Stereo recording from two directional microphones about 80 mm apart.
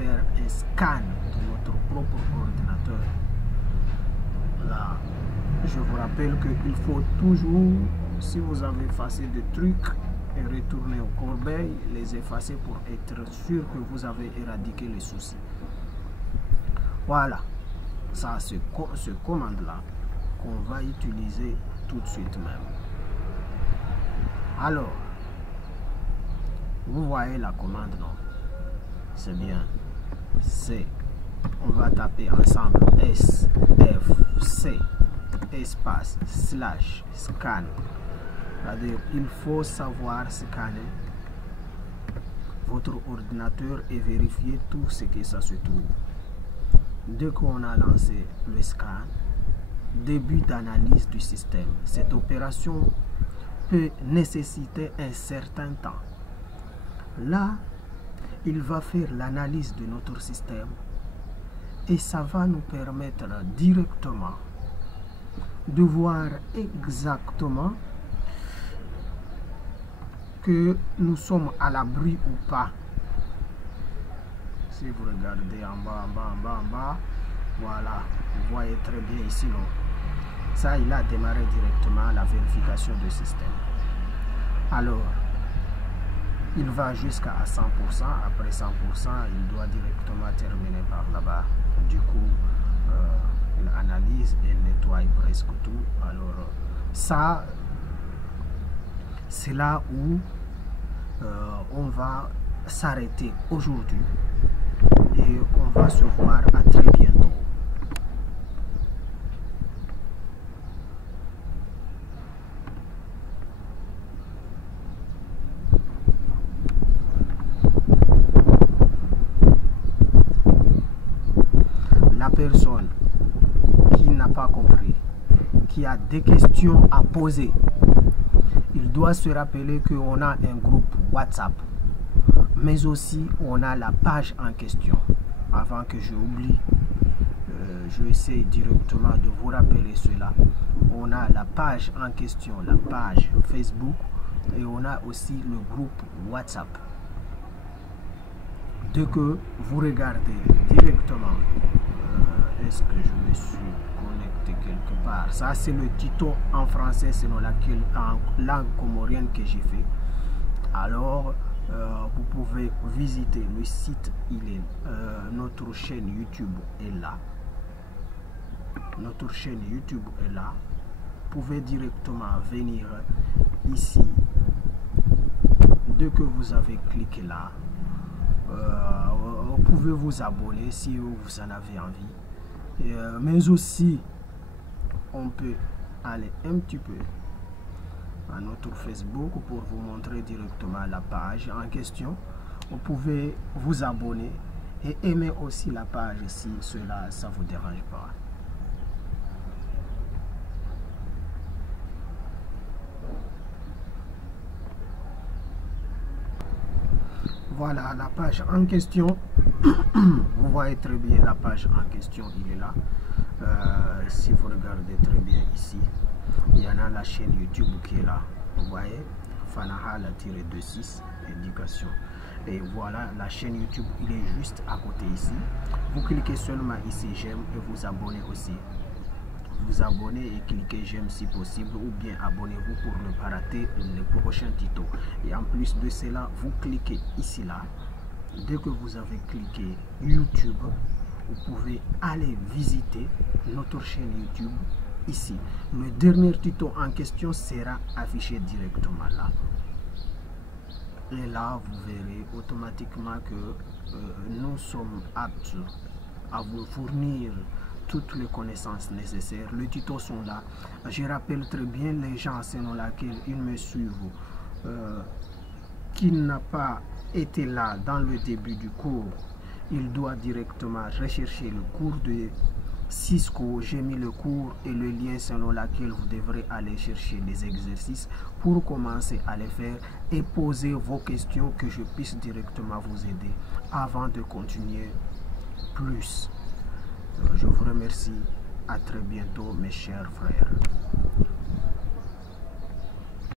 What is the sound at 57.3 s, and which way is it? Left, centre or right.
Speech, centre.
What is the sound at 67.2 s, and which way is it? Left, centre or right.
Speech, centre.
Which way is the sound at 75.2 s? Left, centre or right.
Centre.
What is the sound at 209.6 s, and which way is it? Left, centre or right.
Throat clearing, centre.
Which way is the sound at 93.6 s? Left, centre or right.
Centre.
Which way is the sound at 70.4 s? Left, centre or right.
Centre.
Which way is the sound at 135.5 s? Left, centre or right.
Centre.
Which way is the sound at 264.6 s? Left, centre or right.
Centre.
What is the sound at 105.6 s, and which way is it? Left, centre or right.
Speech, centre.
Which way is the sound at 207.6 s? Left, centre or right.
Centre.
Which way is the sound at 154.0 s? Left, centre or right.
Centre.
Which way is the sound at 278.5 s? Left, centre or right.
Centre.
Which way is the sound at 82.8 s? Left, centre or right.
Centre.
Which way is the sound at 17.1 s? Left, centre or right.
Centre.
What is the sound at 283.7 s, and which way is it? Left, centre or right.
Speech, centre.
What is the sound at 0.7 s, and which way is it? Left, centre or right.
A woman's voice, centre.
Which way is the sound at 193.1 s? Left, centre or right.
Left.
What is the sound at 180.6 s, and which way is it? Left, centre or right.
Speech, centre.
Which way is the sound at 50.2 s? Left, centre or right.
Centre.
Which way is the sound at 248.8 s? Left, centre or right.
Centre.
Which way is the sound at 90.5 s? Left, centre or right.
Centre.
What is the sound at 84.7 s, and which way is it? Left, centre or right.
Speech, centre.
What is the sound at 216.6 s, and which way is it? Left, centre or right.
Speech, centre.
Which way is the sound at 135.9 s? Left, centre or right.
Centre.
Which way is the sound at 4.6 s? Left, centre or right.
Centre.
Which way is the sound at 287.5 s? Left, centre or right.
Centre.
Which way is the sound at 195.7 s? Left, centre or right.
Left.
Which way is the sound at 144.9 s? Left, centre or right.
Centre.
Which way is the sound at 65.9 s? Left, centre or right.
Centre.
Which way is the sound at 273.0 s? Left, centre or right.
Centre.